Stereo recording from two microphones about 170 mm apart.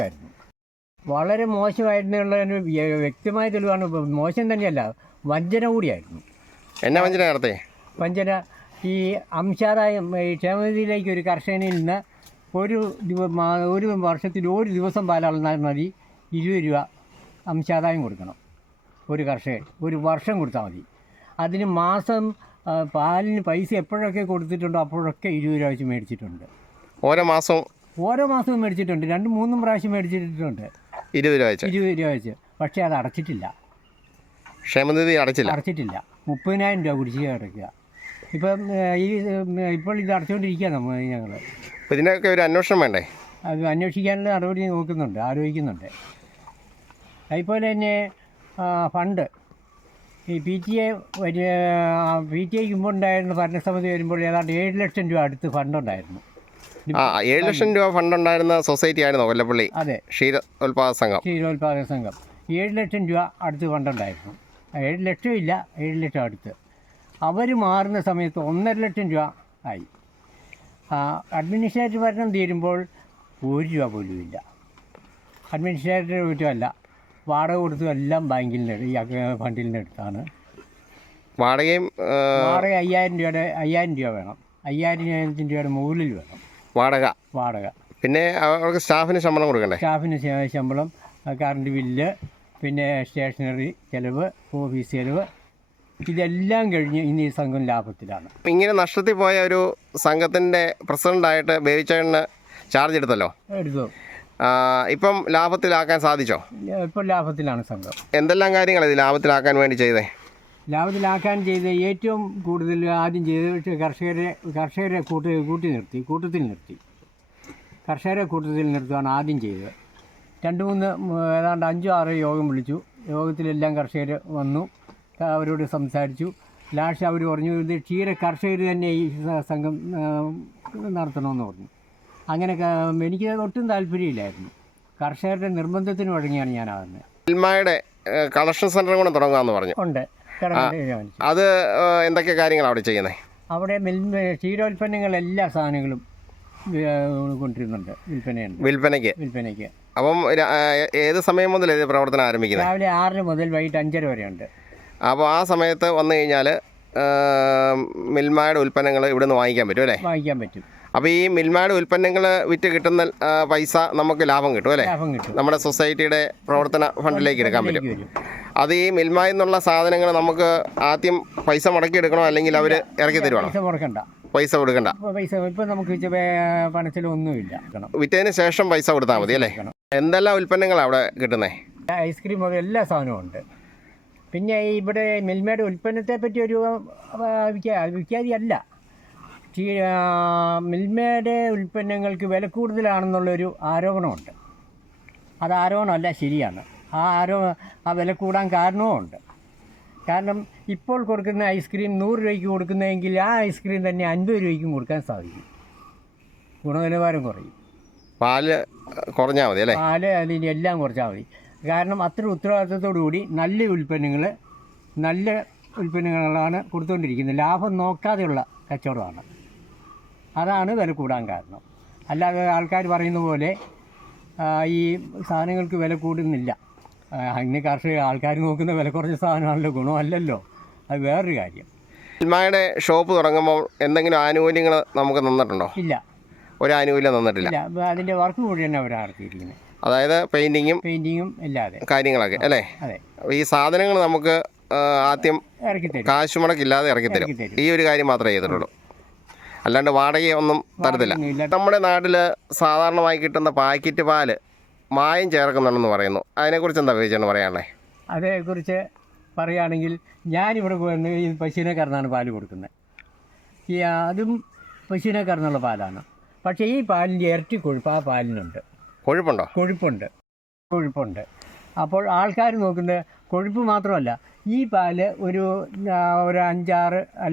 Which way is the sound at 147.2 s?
15° right (ahead or behind).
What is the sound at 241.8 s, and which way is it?
Speech, 5° right (ahead or behind).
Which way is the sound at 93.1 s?
5° right (ahead or behind).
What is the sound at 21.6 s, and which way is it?
Speech, 5° right (ahead or behind).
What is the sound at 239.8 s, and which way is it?
Speech, centre (ahead or behind).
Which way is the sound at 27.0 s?
Centre (ahead or behind).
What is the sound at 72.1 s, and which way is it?
A man's voice, 15° right (ahead or behind).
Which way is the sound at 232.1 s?
Centre (ahead or behind).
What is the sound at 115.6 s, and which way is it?
Speech, 5° right (ahead or behind).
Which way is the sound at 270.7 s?
5° right (ahead or behind).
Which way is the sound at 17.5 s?
5° right (ahead or behind).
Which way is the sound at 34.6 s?
5° right (ahead or behind).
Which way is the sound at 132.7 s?
20° right (ahead or behind).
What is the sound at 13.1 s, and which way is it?
Speech, centre (ahead or behind).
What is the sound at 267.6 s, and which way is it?
Speech, 40° right (ahead or behind).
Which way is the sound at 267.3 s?
25° right (ahead or behind).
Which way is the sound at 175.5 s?
30° right (ahead or behind).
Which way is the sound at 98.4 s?
Centre (ahead or behind).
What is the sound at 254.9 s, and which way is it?
Speech, 10° right (ahead or behind).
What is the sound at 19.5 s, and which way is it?
Speech, centre (ahead or behind).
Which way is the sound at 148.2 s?
5° right (ahead or behind).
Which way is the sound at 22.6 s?
30° right (ahead or behind).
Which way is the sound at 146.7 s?
5° right (ahead or behind).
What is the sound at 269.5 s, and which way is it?
Speech, 80° right.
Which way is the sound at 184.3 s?
5° right (ahead or behind).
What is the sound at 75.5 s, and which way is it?
Speech, centre (ahead or behind).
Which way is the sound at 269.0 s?
Centre (ahead or behind).